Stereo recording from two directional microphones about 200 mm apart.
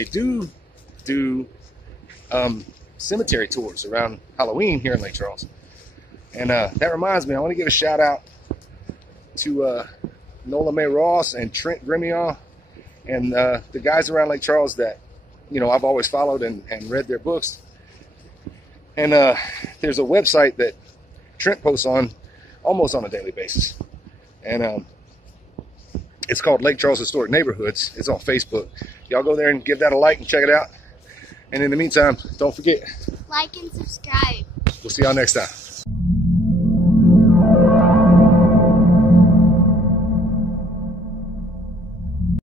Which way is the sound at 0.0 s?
15° left (ahead or behind).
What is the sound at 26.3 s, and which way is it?
Speech, 10° left (ahead or behind).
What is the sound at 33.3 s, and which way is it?
Speech, 10° left (ahead or behind).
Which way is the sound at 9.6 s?
10° left (ahead or behind).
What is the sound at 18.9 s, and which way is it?
Speech, 15° left (ahead or behind).